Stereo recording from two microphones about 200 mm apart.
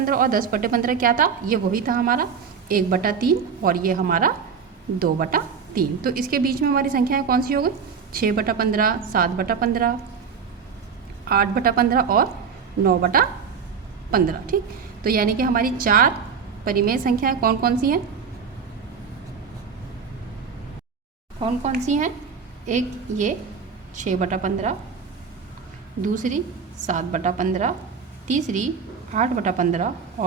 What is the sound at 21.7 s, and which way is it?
Speech, 40° right (ahead or behind).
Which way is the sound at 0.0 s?
45° right (ahead or behind).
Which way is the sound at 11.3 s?
50° right (ahead or behind).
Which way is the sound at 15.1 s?
45° right (ahead or behind).